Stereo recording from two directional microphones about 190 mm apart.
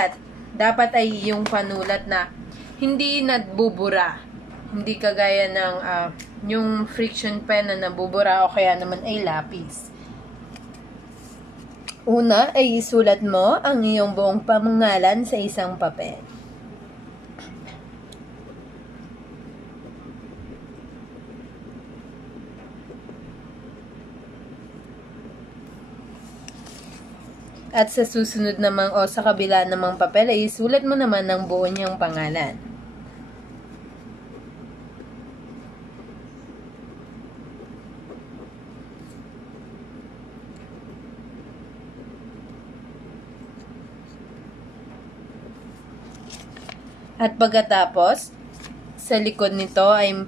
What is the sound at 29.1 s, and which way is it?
A woman's voice, 15° left (ahead or behind).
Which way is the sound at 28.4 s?
Centre (ahead or behind).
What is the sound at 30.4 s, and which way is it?
A woman's voice, 15° right (ahead or behind).